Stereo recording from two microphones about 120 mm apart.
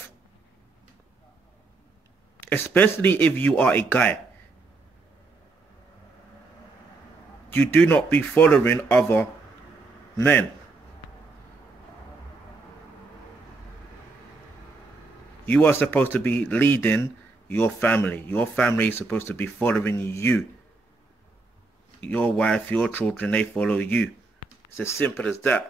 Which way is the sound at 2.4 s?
15° left (ahead or behind).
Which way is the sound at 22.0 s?
10° left (ahead or behind).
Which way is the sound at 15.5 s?
15° left (ahead or behind).